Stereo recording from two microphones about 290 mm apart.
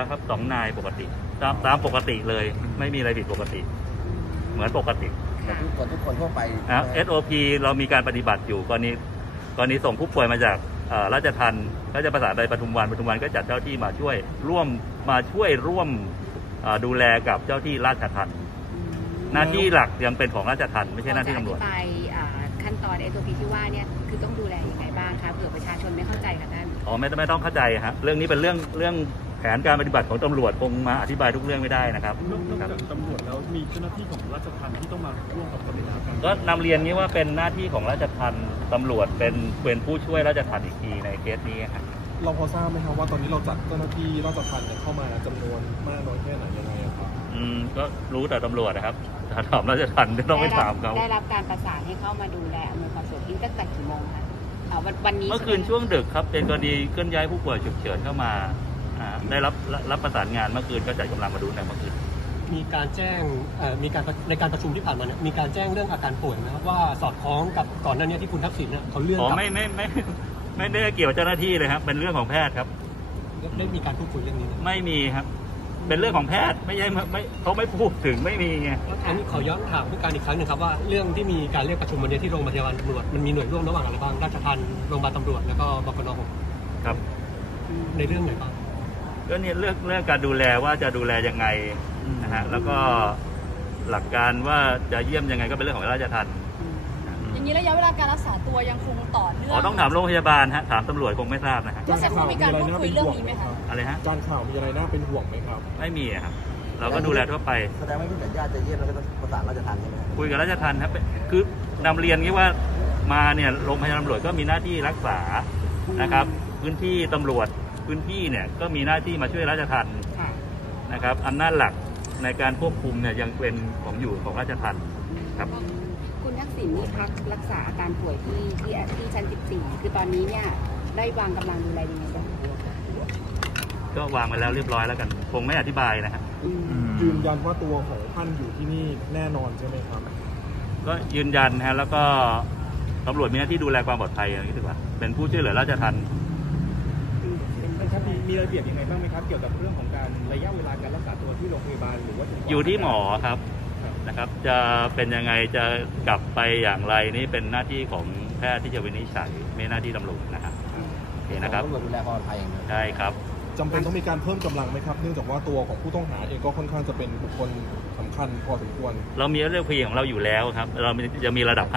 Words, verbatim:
ครับสองนายปกติตามตามปกติเลยไม่มีอะไรผิดปกติเหมือนปกติทุกคนทุกคนทั่วไปนะ เอส โอ พี เรามีการปฏิบัติอยู่กรณีกรณีส่งผู้ป่วยมาจากราชทัณฑ์ก็จะประสานไปปทุมวันปทุมวันก็จัดเจ้าที่มาช่วยร่วมมาช่วยร่วมดูแลกับเจ้าที่ราชทัณฑ์หน้าที่หลักยังเป็นของราชทัณฑ์ไม่ใช่หน้าที่ตำรวจไปขั้นตอน เอส โอ พี ที่ว่าเนี่ยคือต้องดูแลยังไงบ้างคะเผื่อประชาชนไม่เข้าใจค่ะท่านอ๋อไม่ไม่ต้องเข้าใจฮะเรื่องนี้เป็นเรื่องเรื่องแผนการปฏิบัติของตำรวจคงมาอธิบายทุกเรื่องไม่ได้นะครับนอกจากตำรวจแล้วมีเจ้าหน้าที่ของราชทัณฑ์ที่ต้องมาร่วมกับปฏิบัติการก็นำเรียนนี้ว่าเป็นหน้าที่ของราชทัณฑ์ตำรวจเป็นเป็นผู้ช่วยราชทัณฑ์อีกทีในเคสนี้ครับเราพอทราบไหมครับว่าตอนนี้เราจัดเจ้าหน้าที่ราชทัณฑ์เข้ามาจำนวนมากน้อยแค่ไหนยังไงครับอืมก็รู้แต่ตำรวจนะครับถ้าถามราชทัณฑ์ต้องไปถามเขาได้รับการประสานให้เข้ามาดูแลอำนวยความสะดวกตั้งแต่กี่โมงคะวันนี้เมื่อคืนช่วงดึกครับเป็นกรณีเคลื่อนย้ายผู้ป่วยฉุกเฉินเข้ามาได้รับรับประสานงานเมื่อคืนก็จัดกำลังมาดูในเมื่อคืนมีการแจ้งมีการในการประชุมที่ผ่านมาเนี่ยมีการแจ้งเรื่องอาการป่วยนะครับว่าสอดคล้องกับก่อนหน้านี้ที่คุณทักษิณเนี่ยเขาเลื่อนอ๋อไม่ไม่ไม่ไม่ได้เกี่ยวกับเจ้าหน้าที่เลยครับเป็นเรื่องของแพทย์ครับได้มีการพูดคุยเรื่องนี้ไม่มีครับเป็นเรื่องของแพทย์ไม่ใช่ไม่เขาไม่พูดถึงไม่มีไงอันนี้ขอย้อนถามผู้การอีกครั้งหนึ่งครับว่าเรื่องที่มีการเรียกประชุมวันนี้ที่โรงพยาบาลตำรวจมันมีหน่วยร่วมระหว่างอะไรบ้างราชทัณฑ์โรงพยาบาลตำรวจแล้วก็บกน.หกครับในเรื่องไหนบ้างก็เนี่ยเรื่องเรื่องการดูแลว่าจะดูแลยังไงนะฮะแล้วก็หลักการว่าจะเยี่ยมยังไงก็เป็นเรื่องของราชทัณฑ์อย่างนี้ระยะเวลาการรักษาตัวยังคงต่อเนื่องอ๋อต้องถามโรงพยาบาลฮะถามตำรวจคงไม่ทราบนะฮะก็จะมีการพูดคุยเรื่องนี้ไหมคะอะไรฮะการข่าวมีอะไรน่าเป็นห่วงไหมครับไม่มีครับเราก็ดูแลทั่วไปแสดงว่าที่ญาติจะเยี่ยมแล้วก็ต้องประสานราชทัณฑ์ใช่ไหมคุยกับราชทัณฑ์ครับคือนำเรียนนี้ว่ามาเนี่ยโรงพยาบาลตำรวจก็มีหน้าที่รักษานะครับพื้นที่ตำรวจพื้นที่เนี่ยก็มีหน้าที่มาช่วยราชทัณฑ์นะครับอำนาจหลักในการควบคุมเนี่ยยังเป็นของอยู่ของราชทัณฑ์ครับคุณทักษิณนี่พักรักษาอาการป่วยที่ที่ที่ชั้นสิบสี่คือตอนนี้เนี่ยได้วางกำลังดูแลยังไงบ้างก็วางไปแล้วเรียบร้อยแล้วกันคงไม่อธิบายนะฮะยืนยันว่าตัวของท่านอยู่ที่นี่แน่นอนใช่ไหมครับก็ยืนยันฮะแล้วก็ตำรวจมีหน้าที่ดูแลความปลอดภัยอย่างนี้ถือว่าเป็นผู้ช่วยเหลือราชทัณฑ์มีระเบียบยังไงบ้างไหมครับเกี่ยวกับเรื่องของการระยะเวลาการรักษาตัวที่โรงพยาบาลหรือว่าอยู่ที่หมอครับนะครับจะเป็นยังไงจะกลับไปอย่างไรนี่เป็นหน้าที่ของแพทย์ที่จะวินิจฉัยไม่หน้าที่ตำรวจนะครับโอเคนะครับตำรวจดูแลความปลอดภัยอย่างนี้ใช่ครับจำเป็นต้องมีการเพิ่มกำลังไหมครับเนื่องจากว่าตัวของผู้ต้องหาเองก็ค่อนข้างจะเป็นบุคคลสำคัญพอสมควรเรามีเรื่องพีของเราอยู่แล้วครับเราจะมีระดับ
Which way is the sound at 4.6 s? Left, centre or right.
Centre.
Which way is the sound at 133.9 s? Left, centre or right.
Centre.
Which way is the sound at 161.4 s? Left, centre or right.
Centre.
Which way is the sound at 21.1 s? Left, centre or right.
Left.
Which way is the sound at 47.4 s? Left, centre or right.
Centre.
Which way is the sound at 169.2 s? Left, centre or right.
Centre.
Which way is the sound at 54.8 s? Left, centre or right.
Left.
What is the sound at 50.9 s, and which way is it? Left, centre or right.
Speech, left.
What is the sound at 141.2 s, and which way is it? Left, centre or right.
Speech, centre.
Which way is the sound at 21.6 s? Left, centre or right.
Left.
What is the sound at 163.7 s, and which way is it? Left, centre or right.
Speech, right.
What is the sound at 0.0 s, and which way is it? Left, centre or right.
Speech, centre.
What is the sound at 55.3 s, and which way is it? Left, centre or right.
Speech, centre.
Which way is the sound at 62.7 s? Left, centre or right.
Centre.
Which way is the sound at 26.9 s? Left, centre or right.
Centre.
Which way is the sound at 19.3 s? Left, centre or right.
Centre.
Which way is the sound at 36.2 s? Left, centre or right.
Centre.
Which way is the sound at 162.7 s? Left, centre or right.
Centre.